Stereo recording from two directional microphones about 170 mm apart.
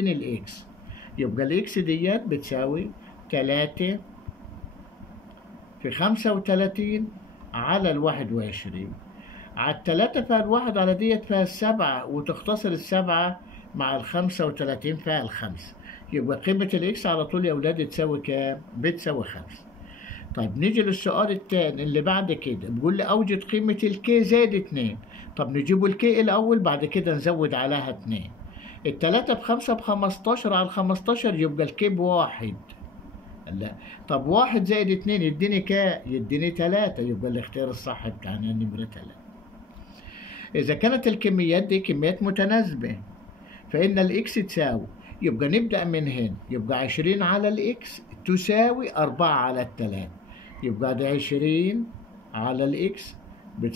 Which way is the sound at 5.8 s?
55° left (ahead or behind).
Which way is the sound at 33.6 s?
55° left (ahead or behind).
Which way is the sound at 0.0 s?
55° left (ahead or behind).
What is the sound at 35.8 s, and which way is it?
Speech, 50° left (ahead or behind).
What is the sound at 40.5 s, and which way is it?
Speech, 55° left (ahead or behind).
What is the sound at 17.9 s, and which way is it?
Speech, 55° left (ahead or behind).